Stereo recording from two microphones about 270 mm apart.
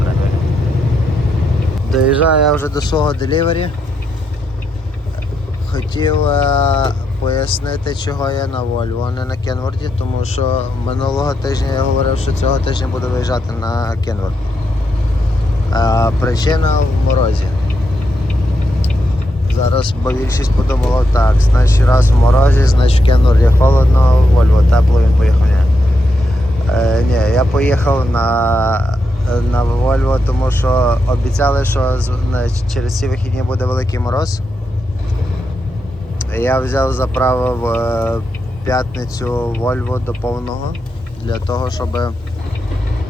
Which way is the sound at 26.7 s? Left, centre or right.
Centre.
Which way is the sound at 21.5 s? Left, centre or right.
Centre.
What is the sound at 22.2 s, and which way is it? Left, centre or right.
Speech, centre.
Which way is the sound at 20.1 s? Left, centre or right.
Centre.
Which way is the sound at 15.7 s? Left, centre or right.
Centre.